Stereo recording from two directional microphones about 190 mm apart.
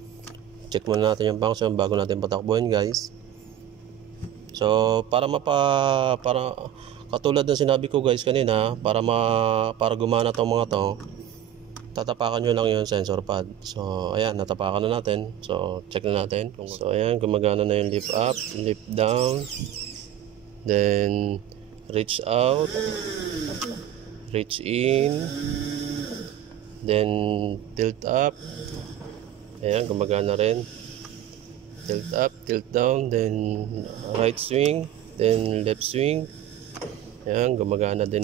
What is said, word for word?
Check muna natin yung function bago natin patakbuhin, guys. So para mapa para katulad ng sinabi ko, guys, kanina, para ma para gumana tong mga to, tatapakan nyo lang yung sensor pad. So ayan, natapakan na natin. So check na natin. So ayan, gumagana na yung lift up, lift down, then reach out, reach in, then tilt up. Ayan, gumagana rin. Tilt up, tilt down, then right swing, then left swing. Ayan, gumagana din.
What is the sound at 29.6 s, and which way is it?
Speech, 35° right (ahead or behind).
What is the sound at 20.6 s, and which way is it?
Speech, 40° right (ahead or behind).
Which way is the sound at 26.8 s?
30° right (ahead or behind).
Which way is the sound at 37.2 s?
40° right (ahead or behind).